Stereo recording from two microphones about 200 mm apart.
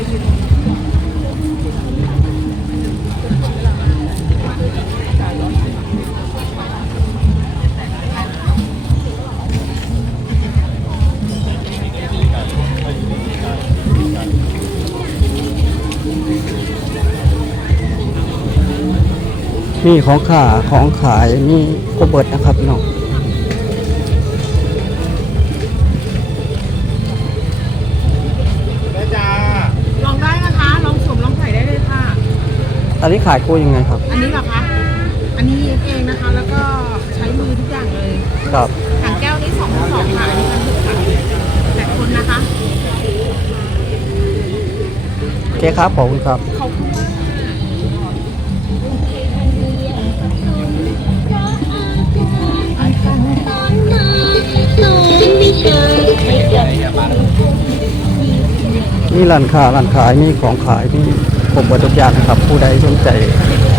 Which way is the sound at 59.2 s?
15° left (ahead or behind).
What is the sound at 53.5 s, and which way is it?
Music, 50° left (ahead or behind).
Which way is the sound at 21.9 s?
10° left (ahead or behind).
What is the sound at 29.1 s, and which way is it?
Livestock, 40° left (ahead or behind).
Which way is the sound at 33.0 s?
10° left (ahead or behind).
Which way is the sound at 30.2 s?
5° right (ahead or behind).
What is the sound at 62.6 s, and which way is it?
Speech, 15° left (ahead or behind).